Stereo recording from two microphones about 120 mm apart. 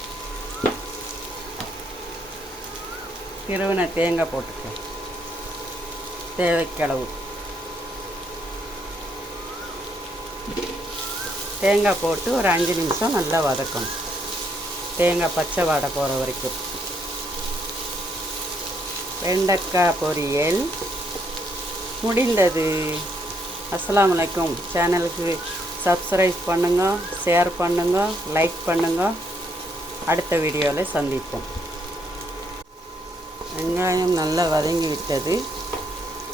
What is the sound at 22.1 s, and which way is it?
Speech, 20° right (ahead or behind).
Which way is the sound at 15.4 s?
5° right (ahead or behind).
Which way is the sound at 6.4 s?
15° right (ahead or behind).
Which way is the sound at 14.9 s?
15° right (ahead or behind).